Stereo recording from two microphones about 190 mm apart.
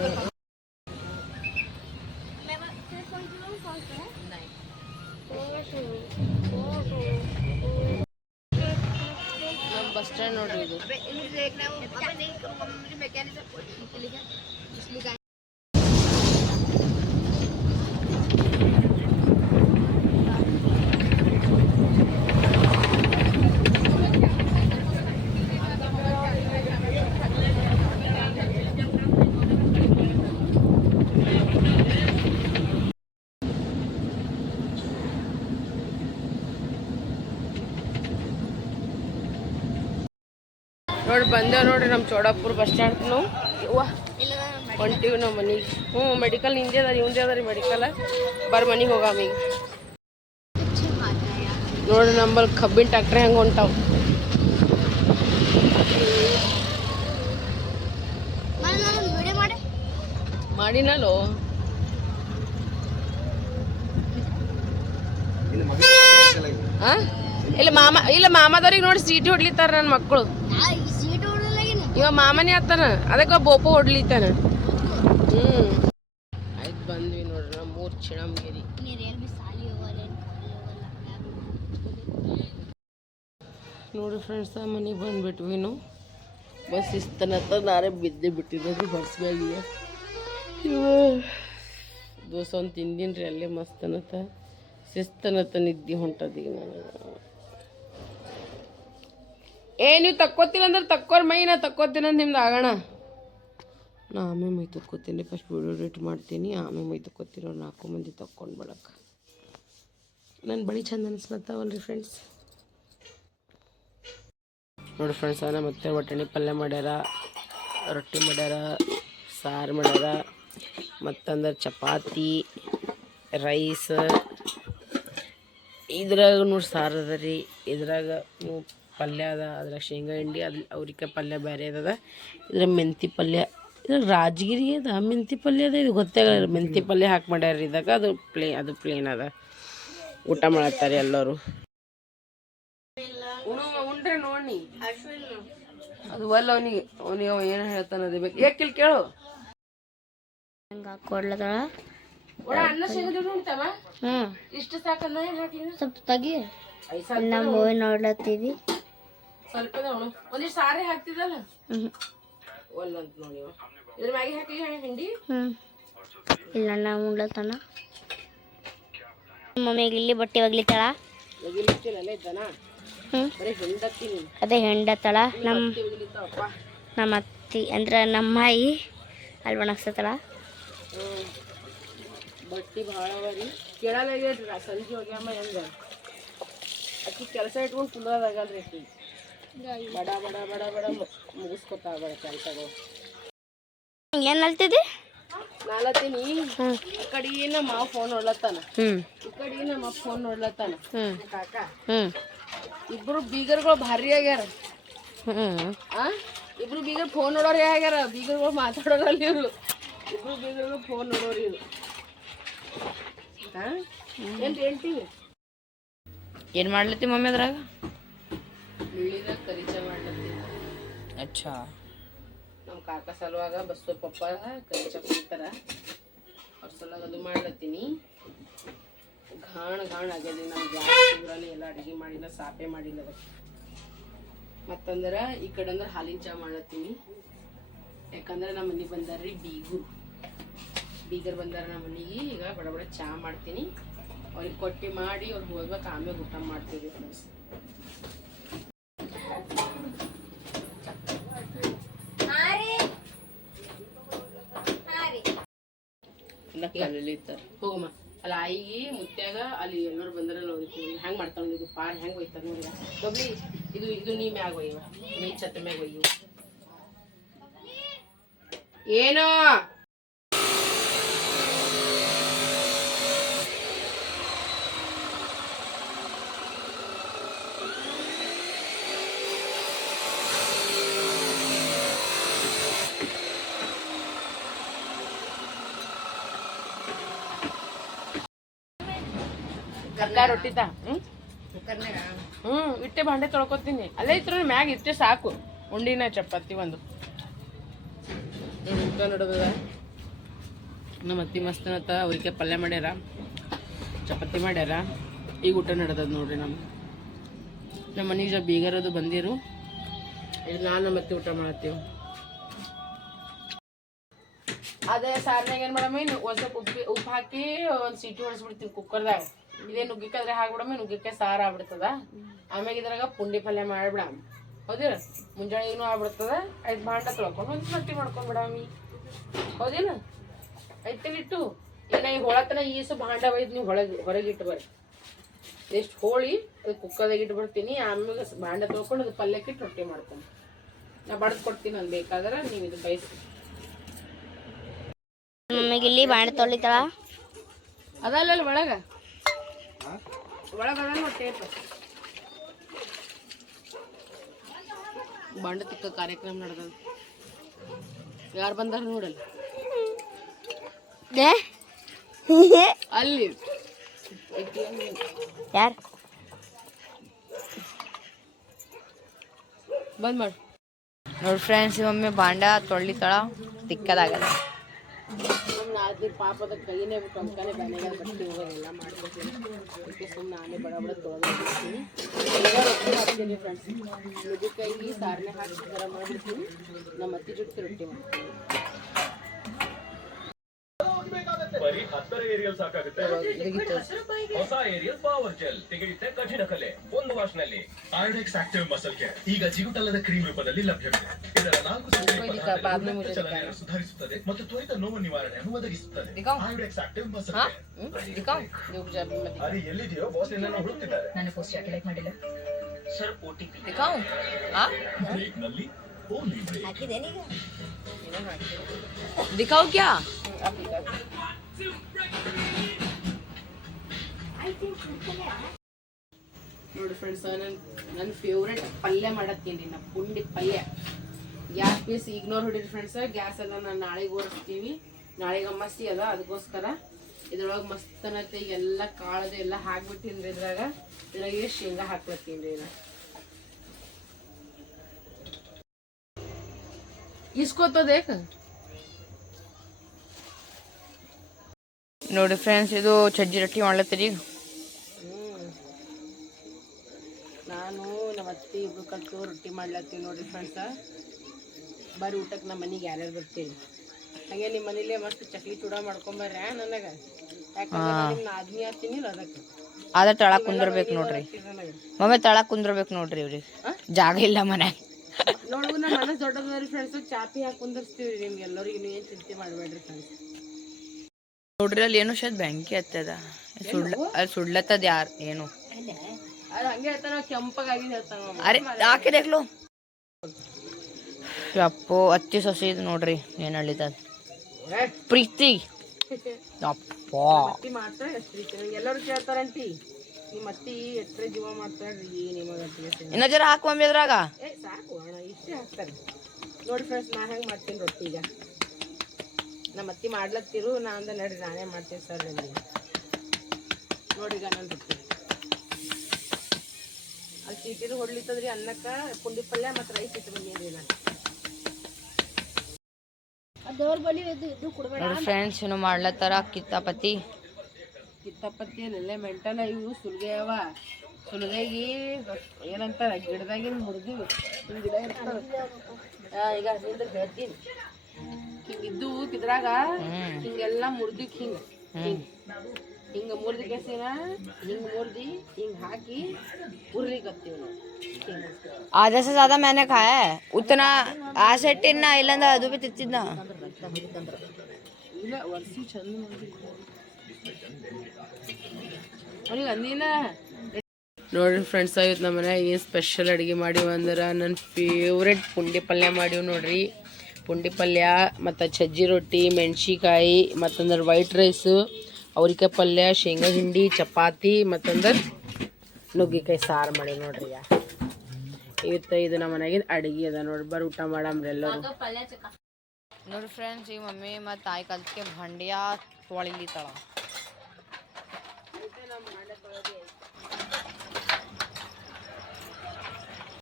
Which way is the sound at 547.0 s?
Centre (ahead or behind).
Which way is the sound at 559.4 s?
Centre (ahead or behind).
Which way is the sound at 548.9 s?
15° right (ahead or behind).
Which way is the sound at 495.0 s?
5° right (ahead or behind).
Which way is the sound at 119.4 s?
Centre (ahead or behind).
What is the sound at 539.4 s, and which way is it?
A woman's voice, centre (ahead or behind).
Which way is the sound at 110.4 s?
Centre (ahead or behind).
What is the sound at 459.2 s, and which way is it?
Speech, centre (ahead or behind).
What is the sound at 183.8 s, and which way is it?
Speech, 10° right (ahead or behind).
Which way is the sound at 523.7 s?
25° right (ahead or behind).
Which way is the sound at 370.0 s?
25° right (ahead or behind).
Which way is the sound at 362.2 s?
15° right (ahead or behind).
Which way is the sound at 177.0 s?
Centre (ahead or behind).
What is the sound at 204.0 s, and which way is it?
Speech, 15° right (ahead or behind).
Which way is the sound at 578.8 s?
5° left (ahead or behind).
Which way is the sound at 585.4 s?
10° right (ahead or behind).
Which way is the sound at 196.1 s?
5° right (ahead or behind).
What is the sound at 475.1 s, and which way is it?
A man's voice, centre (ahead or behind).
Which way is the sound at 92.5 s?
5° right (ahead or behind).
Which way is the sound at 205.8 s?
5° left (ahead or behind).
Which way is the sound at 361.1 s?
Centre (ahead or behind).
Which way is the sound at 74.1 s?
10° right (ahead or behind).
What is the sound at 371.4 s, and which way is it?
Dishes, 5° right (ahead or behind).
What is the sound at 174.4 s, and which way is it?
Speech, 10° right (ahead or behind).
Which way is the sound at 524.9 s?
10° right (ahead or behind).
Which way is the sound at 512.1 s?
10° right (ahead or behind).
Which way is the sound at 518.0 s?
10° left (ahead or behind).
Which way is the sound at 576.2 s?
10° left (ahead or behind).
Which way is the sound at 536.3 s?
Centre (ahead or behind).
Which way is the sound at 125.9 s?
Centre (ahead or behind).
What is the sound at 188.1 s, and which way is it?
Speech, 10° right (ahead or behind).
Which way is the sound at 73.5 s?
15° left (ahead or behind).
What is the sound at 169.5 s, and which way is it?
A woman's voice, centre (ahead or behind).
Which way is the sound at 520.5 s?
5° right (ahead or behind).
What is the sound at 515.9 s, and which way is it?
Music, centre (ahead or behind).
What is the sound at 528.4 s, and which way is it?
A woman's voice, centre (ahead or behind).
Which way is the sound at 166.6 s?
10° right (ahead or behind).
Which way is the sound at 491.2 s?
5° right (ahead or behind).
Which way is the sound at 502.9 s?
10° right (ahead or behind).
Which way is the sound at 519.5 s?
5° right (ahead or behind).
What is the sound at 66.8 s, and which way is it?
A woman's voice, 20° left (ahead or behind).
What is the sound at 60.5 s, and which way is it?
Speech, 35° left (ahead or behind).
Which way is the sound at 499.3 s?
5° left (ahead or behind).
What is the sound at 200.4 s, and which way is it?
Speech, 5° left (ahead or behind).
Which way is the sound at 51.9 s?
5° right (ahead or behind).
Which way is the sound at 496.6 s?
Centre (ahead or behind).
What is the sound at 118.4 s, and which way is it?
Speech, centre (ahead or behind).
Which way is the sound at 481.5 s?
5° left (ahead or behind).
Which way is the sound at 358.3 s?
20° right (ahead or behind).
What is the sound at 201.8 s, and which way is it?
Speech, 5° right (ahead or behind).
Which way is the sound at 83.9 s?
5° right (ahead or behind).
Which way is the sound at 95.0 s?
5° right (ahead or behind).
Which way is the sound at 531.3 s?
Centre (ahead or behind).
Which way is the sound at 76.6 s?
10° left (ahead or behind).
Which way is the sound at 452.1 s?
5° right (ahead or behind).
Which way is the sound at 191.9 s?
Centre (ahead or behind).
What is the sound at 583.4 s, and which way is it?
Speech, 5° left (ahead or behind).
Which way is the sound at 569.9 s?
Centre (ahead or behind).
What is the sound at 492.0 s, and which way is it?
Speech, 5° right (ahead or behind).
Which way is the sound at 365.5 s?
10° right (ahead or behind).